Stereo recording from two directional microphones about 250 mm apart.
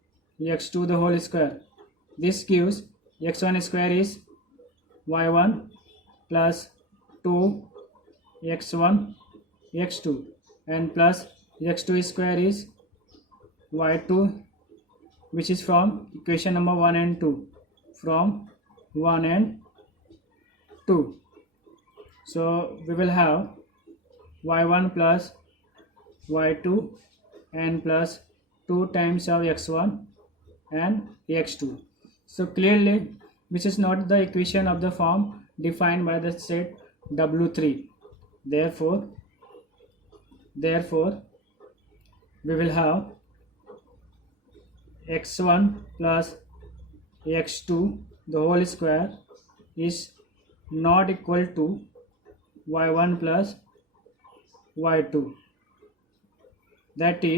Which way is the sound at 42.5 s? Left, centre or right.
Left.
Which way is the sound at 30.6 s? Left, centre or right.
Left.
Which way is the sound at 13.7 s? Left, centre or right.
Left.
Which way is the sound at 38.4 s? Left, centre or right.
Left.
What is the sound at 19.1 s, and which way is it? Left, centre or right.
Speech, left.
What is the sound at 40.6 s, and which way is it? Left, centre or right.
Speech, left.